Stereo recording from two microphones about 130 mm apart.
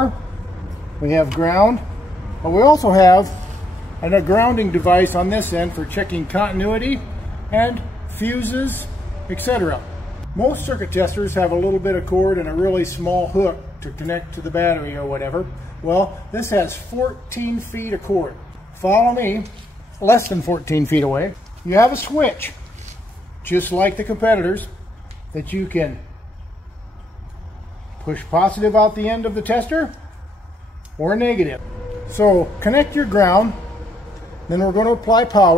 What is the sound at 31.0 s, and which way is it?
A man's voice, 10° left (ahead or behind).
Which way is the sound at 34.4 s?
30° left (ahead or behind).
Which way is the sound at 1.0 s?
20° left (ahead or behind).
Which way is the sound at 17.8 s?
20° left (ahead or behind).